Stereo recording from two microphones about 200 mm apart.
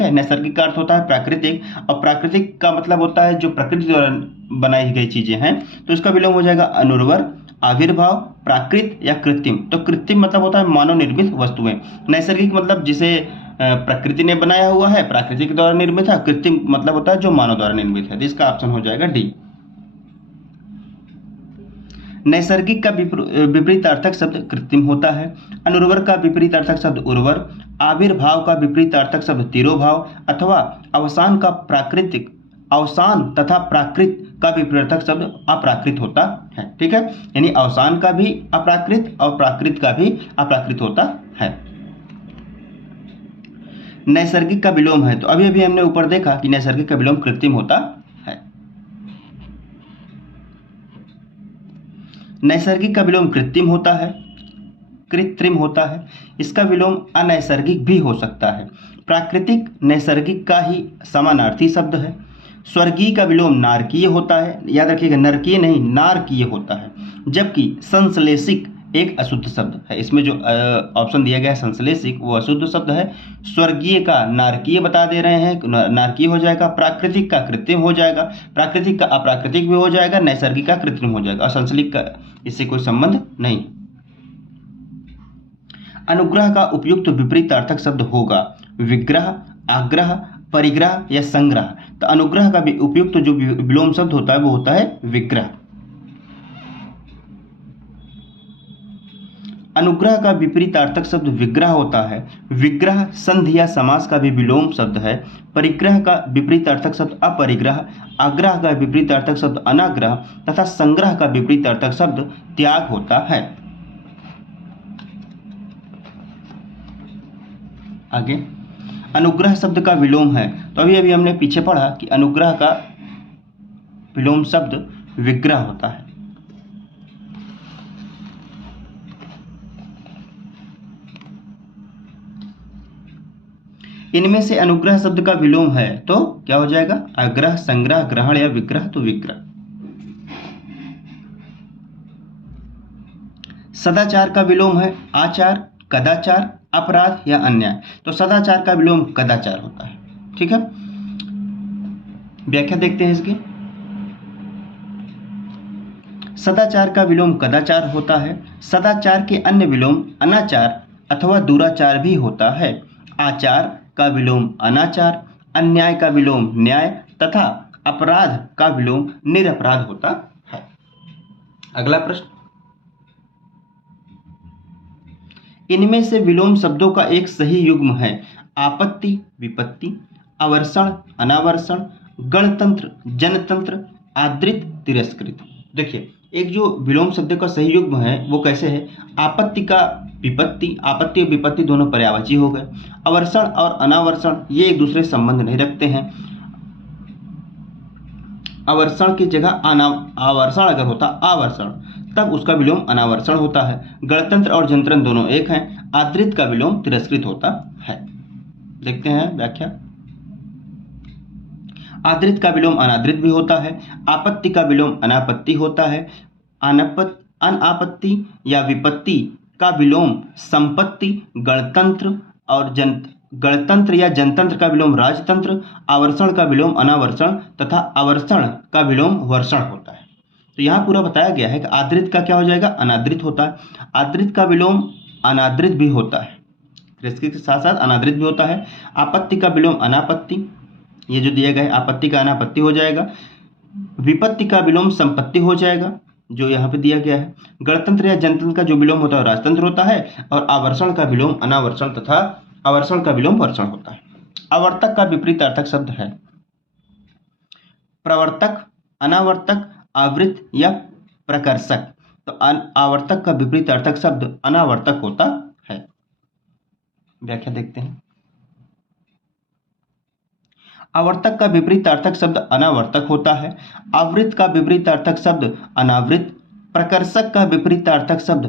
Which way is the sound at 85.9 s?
45° left (ahead or behind).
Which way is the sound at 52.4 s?
40° left (ahead or behind).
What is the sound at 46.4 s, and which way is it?
Speech, 40° left (ahead or behind).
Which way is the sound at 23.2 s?
45° left (ahead or behind).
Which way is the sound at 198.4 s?
35° left (ahead or behind).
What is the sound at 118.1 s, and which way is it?
A man's voice, 40° left (ahead or behind).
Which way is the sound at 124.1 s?
40° left (ahead or behind).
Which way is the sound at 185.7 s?
30° left (ahead or behind).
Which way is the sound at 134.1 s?
40° left (ahead or behind).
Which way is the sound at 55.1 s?
40° left (ahead or behind).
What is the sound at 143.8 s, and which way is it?
Speech, 45° left (ahead or behind).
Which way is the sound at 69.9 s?
40° left (ahead or behind).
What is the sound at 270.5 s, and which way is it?
Speech, 45° left (ahead or behind).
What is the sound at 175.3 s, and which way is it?
A man's voice, 40° left (ahead or behind).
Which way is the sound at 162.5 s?
40° left (ahead or behind).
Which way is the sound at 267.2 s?
30° left (ahead or behind).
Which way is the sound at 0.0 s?
40° left (ahead or behind).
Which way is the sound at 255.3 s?
35° left (ahead or behind).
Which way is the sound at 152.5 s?
35° left (ahead or behind).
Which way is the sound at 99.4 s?
45° left (ahead or behind).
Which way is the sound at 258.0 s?
40° left (ahead or behind).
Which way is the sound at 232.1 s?
35° left (ahead or behind).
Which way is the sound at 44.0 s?
45° left (ahead or behind).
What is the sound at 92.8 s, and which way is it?
Speech, 40° left (ahead or behind).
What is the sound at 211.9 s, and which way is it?
Speech, 40° left (ahead or behind).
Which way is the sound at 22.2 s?
40° left (ahead or behind).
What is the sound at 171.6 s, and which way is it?
Speech, 30° left (ahead or behind).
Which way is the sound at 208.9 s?
35° left (ahead or behind).